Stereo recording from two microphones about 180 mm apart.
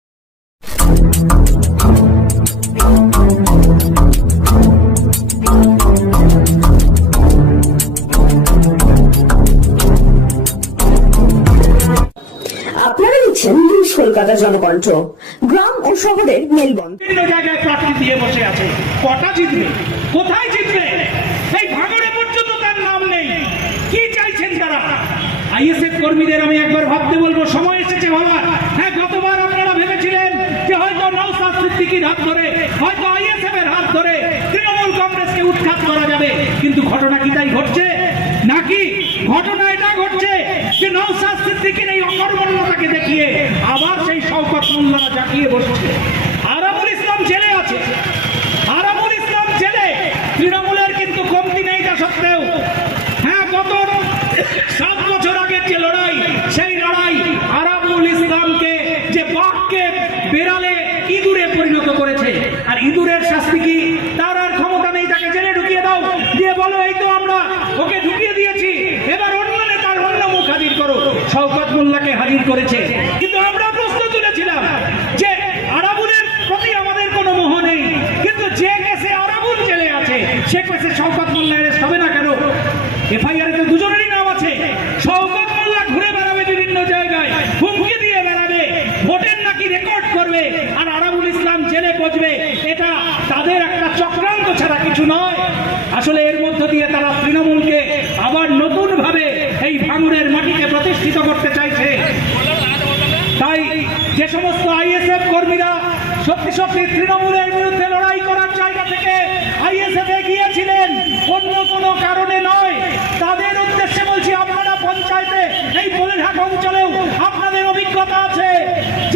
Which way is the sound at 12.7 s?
45° left (ahead or behind).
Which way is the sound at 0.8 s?
Centre (ahead or behind).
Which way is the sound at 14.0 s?
45° left (ahead or behind).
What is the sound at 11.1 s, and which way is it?
Music, centre (ahead or behind).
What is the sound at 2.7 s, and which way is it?
Music, centre (ahead or behind).